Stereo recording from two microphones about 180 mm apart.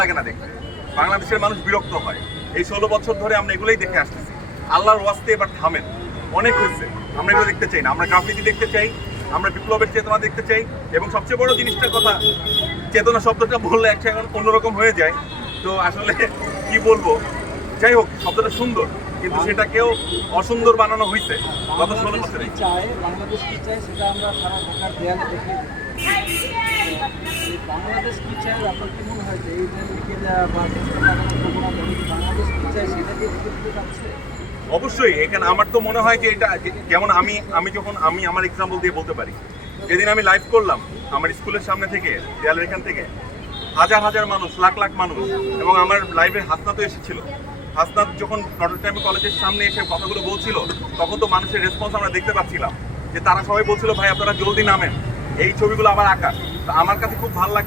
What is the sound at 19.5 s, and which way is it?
A man's voice, 10° right (ahead or behind).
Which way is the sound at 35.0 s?
15° right (ahead or behind).